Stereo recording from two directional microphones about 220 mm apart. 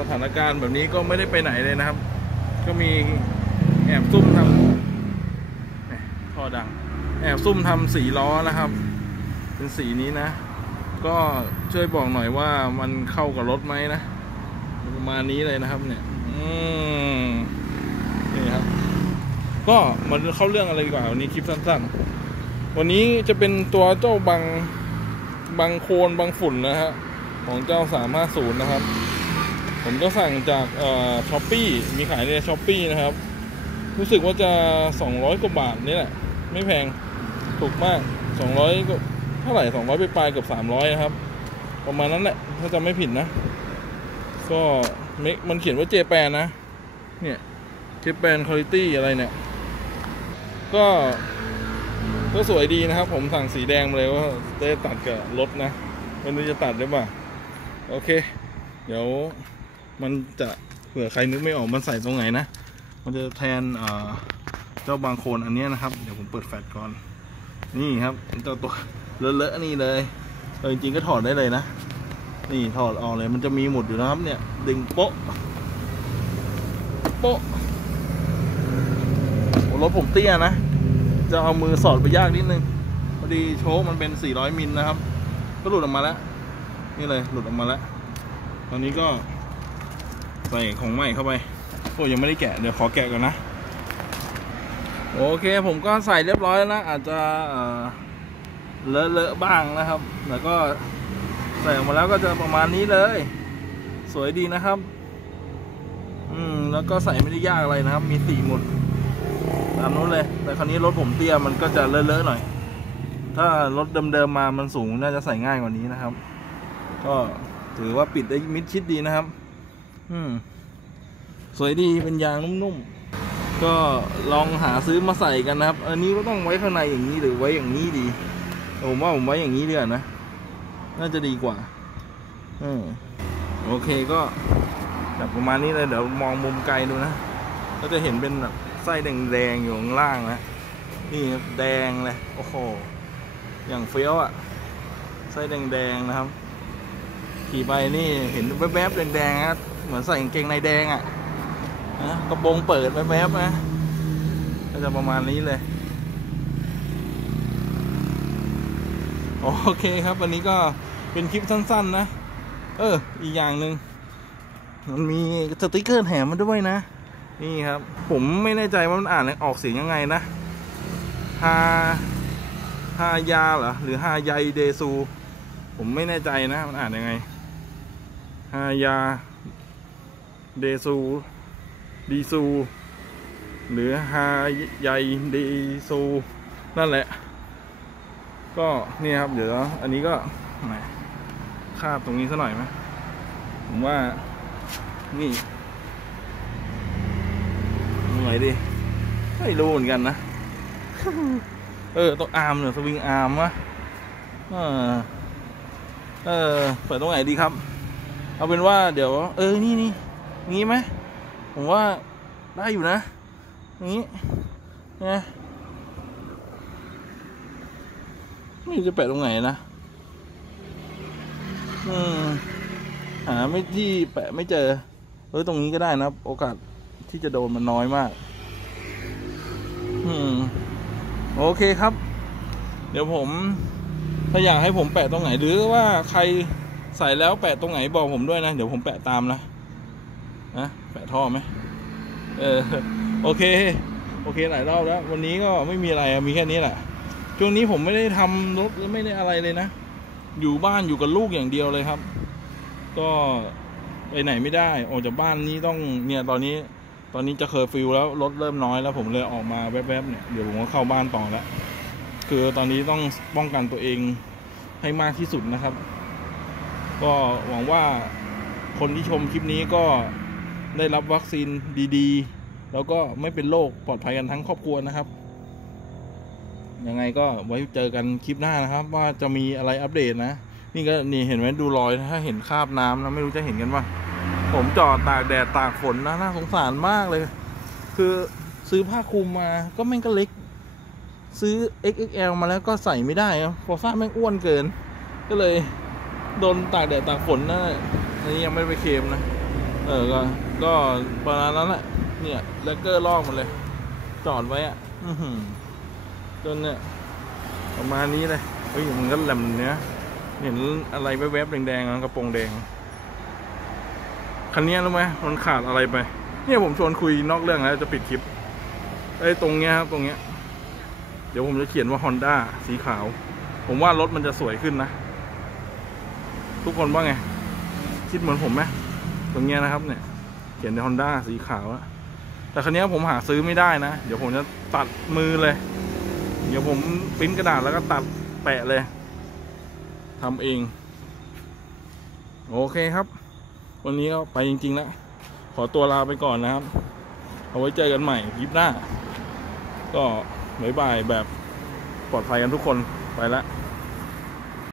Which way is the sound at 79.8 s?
15° left (ahead or behind).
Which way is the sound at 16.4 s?
25° left (ahead or behind).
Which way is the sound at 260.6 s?
35° left (ahead or behind).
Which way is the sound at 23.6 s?
25° left (ahead or behind).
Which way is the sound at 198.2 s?
10° left (ahead or behind).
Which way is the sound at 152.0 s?
25° left (ahead or behind).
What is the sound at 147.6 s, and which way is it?
Speech, 20° left (ahead or behind).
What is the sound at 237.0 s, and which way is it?
Speech, 30° left (ahead or behind).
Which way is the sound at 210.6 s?
15° left (ahead or behind).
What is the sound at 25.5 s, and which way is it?
Speech, 20° left (ahead or behind).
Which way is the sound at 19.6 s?
35° left (ahead or behind).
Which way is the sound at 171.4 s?
10° left (ahead or behind).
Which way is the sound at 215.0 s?
15° left (ahead or behind).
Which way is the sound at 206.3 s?
5° left (ahead or behind).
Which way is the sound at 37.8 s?
30° left (ahead or behind).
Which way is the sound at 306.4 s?
25° left (ahead or behind).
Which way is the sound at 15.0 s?
25° left (ahead or behind).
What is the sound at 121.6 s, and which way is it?
Speech, 25° left (ahead or behind).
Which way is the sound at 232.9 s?
25° left (ahead or behind).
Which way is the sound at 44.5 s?
35° left (ahead or behind).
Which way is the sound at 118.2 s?
15° left (ahead or behind).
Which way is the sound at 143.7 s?
20° left (ahead or behind).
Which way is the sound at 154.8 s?
10° left (ahead or behind).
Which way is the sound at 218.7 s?
25° left (ahead or behind).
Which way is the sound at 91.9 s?
40° left (ahead or behind).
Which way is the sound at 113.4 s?
15° left (ahead or behind).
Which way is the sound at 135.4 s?
10° left (ahead or behind).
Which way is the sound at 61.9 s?
20° left (ahead or behind).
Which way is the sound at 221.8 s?
15° left (ahead or behind).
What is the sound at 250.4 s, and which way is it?
Speech, 30° left (ahead or behind).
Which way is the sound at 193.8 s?
5° right (ahead or behind).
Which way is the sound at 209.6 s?
5° right (ahead or behind).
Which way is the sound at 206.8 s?
20° left (ahead or behind).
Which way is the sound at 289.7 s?
20° left (ahead or behind).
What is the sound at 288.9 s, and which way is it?
Speech, 40° left (ahead or behind).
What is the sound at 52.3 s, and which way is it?
Speech, 25° left (ahead or behind).